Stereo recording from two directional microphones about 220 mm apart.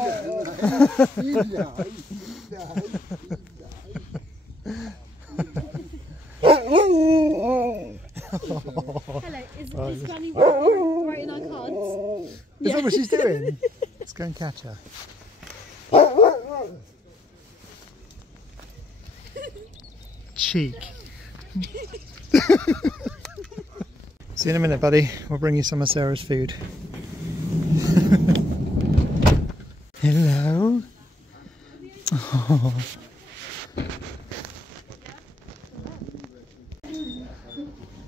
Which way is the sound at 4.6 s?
Centre (ahead or behind).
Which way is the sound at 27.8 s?
15° right (ahead or behind).